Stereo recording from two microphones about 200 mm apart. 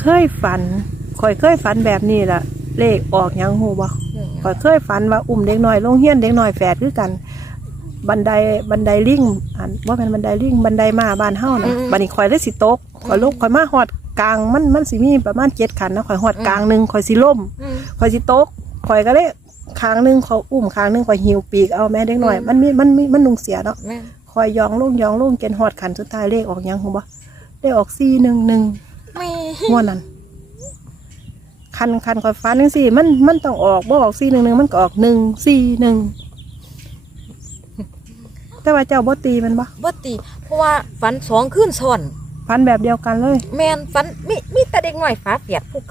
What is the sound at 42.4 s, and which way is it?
Speech, 10° right (ahead or behind).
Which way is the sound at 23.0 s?
15° right (ahead or behind).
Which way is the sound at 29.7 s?
15° right (ahead or behind).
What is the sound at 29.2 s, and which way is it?
A child's voice, centre (ahead or behind).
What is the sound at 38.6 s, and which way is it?
Speech, 15° right (ahead or behind).